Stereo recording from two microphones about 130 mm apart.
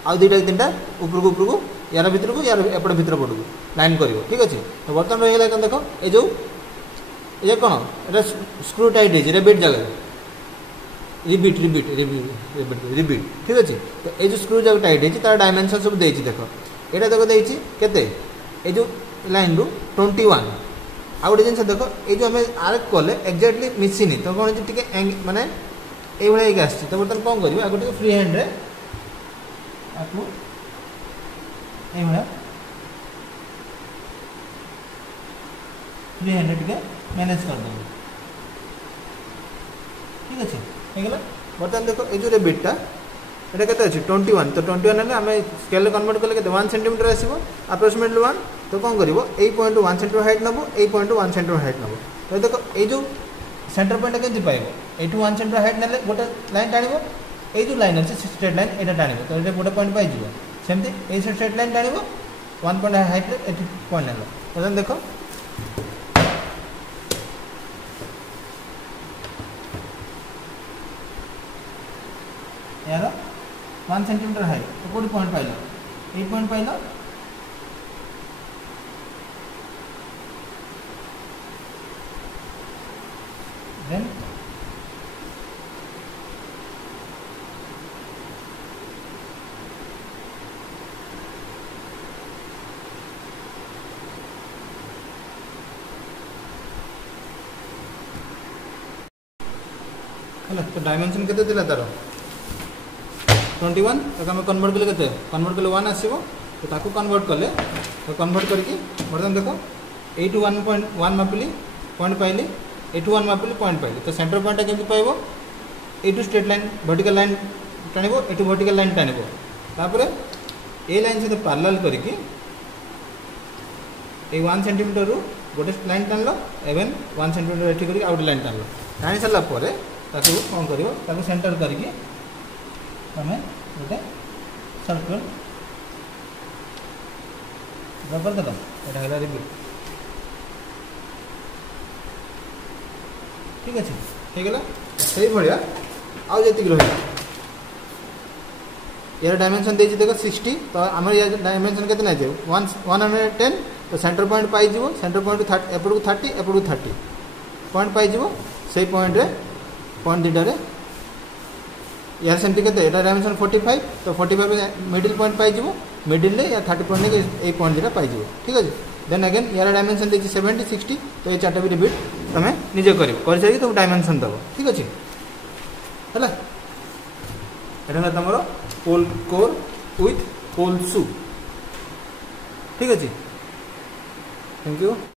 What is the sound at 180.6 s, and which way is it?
Speech, 15° right (ahead or behind).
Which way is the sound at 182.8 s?
20° right (ahead or behind).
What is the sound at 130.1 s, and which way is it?
Speech, 50° right (ahead or behind).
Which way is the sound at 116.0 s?
50° right (ahead or behind).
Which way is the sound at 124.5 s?
75° right (ahead or behind).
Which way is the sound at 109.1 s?
40° right (ahead or behind).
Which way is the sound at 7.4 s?
35° right (ahead or behind).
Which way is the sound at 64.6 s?
25° right (ahead or behind).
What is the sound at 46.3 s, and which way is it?
A man's voice, 20° right (ahead or behind).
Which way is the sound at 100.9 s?
40° right (ahead or behind).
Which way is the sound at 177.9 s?
20° right (ahead or behind).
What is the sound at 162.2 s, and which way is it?
Speech, 40° right (ahead or behind).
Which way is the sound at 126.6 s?
65° right (ahead or behind).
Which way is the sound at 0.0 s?
30° right (ahead or behind).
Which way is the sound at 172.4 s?
25° right (ahead or behind).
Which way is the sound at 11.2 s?
40° right (ahead or behind).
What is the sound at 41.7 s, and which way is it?
Speech, 30° right (ahead or behind).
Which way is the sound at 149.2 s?
35° right (ahead or behind).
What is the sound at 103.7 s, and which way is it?
A man's voice, 45° right (ahead or behind).